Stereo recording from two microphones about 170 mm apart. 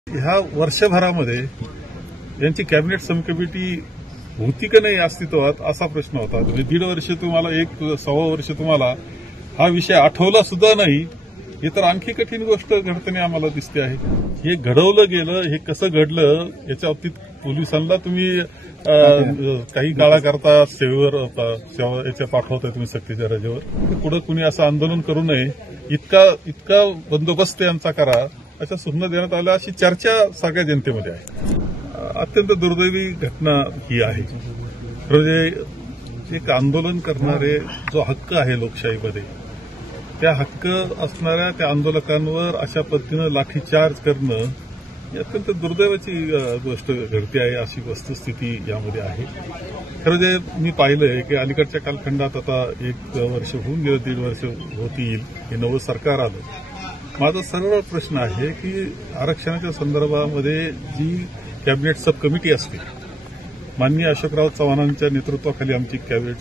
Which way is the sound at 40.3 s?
15° right (ahead or behind).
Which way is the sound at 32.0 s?
15° right (ahead or behind).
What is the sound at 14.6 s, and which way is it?
A man's voice, 15° right (ahead or behind).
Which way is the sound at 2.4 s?
10° right (ahead or behind).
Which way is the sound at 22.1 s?
15° right (ahead or behind).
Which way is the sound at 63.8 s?
15° right (ahead or behind).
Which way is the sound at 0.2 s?
15° right (ahead or behind).